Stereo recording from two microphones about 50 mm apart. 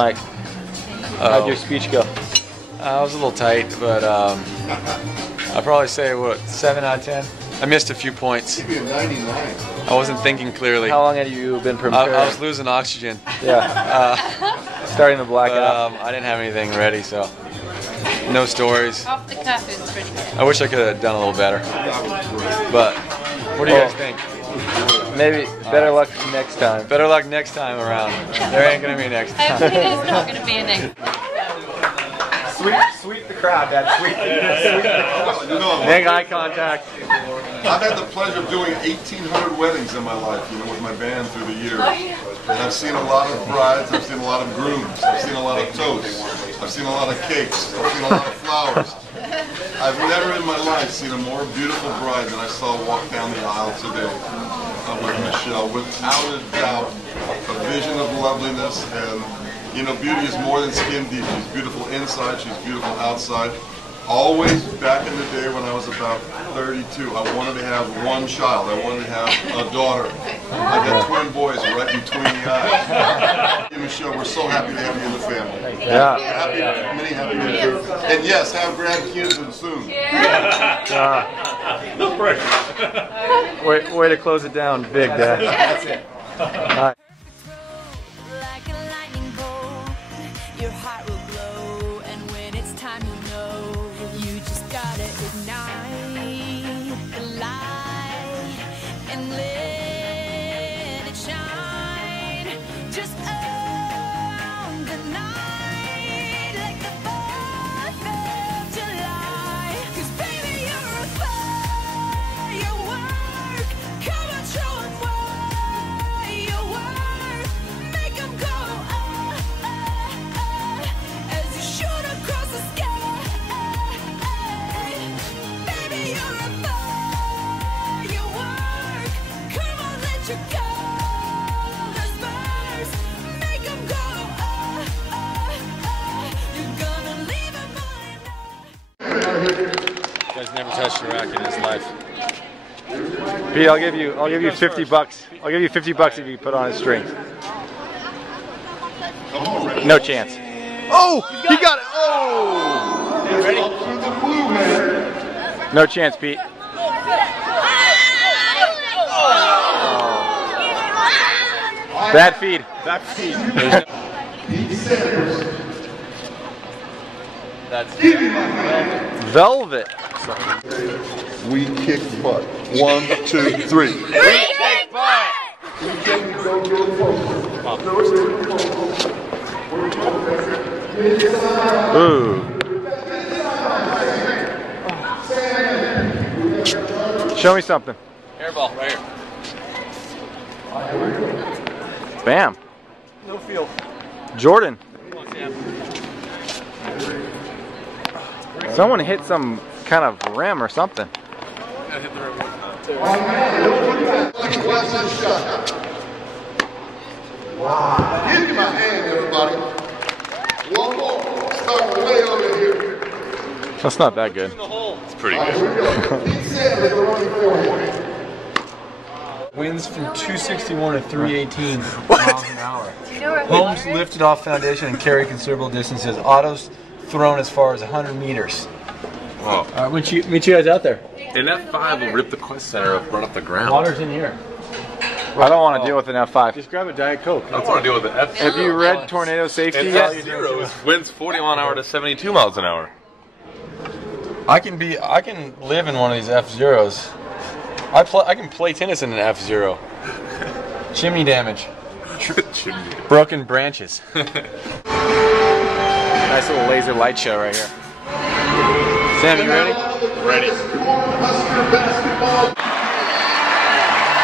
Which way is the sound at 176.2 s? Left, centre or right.
Left.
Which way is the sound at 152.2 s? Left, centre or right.
Centre.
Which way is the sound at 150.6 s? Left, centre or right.
Left.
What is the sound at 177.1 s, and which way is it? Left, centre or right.
Speech, centre.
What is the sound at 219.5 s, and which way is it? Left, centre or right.
Speech, centre.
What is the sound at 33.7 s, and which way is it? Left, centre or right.
Speech, left.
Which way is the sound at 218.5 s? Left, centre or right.
Centre.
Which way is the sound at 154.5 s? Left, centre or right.
Right.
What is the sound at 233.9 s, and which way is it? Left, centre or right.
Speech, right.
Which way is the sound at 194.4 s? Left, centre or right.
Centre.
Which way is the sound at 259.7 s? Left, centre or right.
Right.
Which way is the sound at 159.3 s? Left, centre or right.
Centre.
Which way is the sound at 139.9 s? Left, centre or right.
Right.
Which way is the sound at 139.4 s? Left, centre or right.
Right.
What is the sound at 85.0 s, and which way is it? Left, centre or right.
Speech, centre.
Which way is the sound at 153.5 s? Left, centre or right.
Centre.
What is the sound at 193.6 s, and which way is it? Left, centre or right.
Speech, left.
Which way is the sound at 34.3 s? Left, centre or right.
Left.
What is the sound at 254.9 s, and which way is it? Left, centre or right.
Train, centre.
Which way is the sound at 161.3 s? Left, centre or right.
Right.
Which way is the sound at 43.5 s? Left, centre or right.
Centre.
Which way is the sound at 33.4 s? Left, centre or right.
Left.